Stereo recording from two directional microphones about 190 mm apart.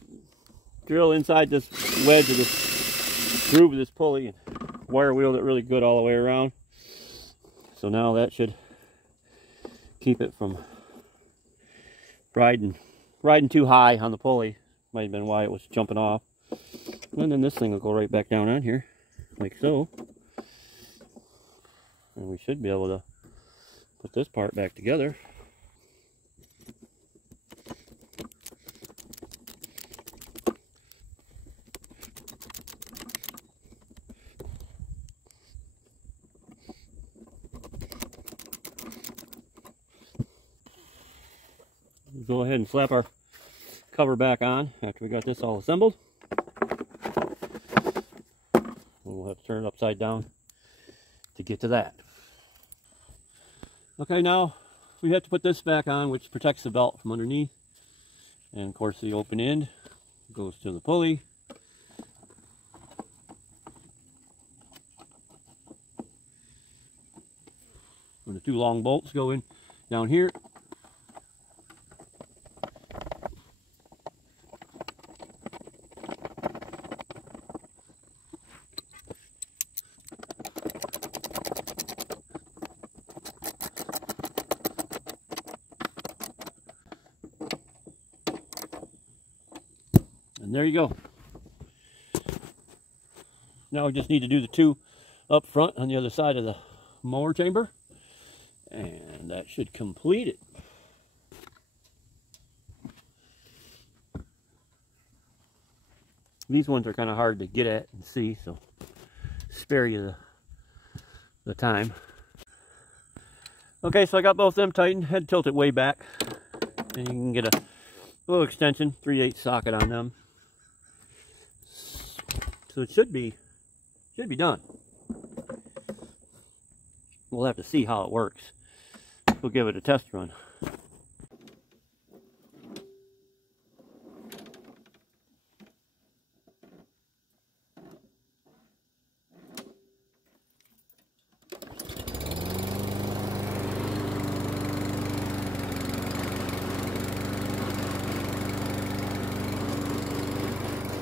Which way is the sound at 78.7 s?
45° left (ahead or behind).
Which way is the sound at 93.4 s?
35° left (ahead or behind).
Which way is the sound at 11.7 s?
40° right (ahead or behind).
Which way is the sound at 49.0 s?
30° right (ahead or behind).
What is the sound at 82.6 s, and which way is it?
Rodents, 10° right (ahead or behind).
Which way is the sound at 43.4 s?
30° right (ahead or behind).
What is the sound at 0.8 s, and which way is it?
Speech, 20° right (ahead or behind).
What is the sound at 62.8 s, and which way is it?
Clip-clop, 10° right (ahead or behind).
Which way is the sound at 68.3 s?
30° left (ahead or behind).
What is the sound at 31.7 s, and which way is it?
Typing, 5° left (ahead or behind).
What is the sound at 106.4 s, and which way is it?
Speech, 20° left (ahead or behind).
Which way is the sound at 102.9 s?
40° left (ahead or behind).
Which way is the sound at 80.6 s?
20° right (ahead or behind).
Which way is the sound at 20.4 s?
25° right (ahead or behind).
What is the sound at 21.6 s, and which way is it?
Cricket, 20° right (ahead or behind).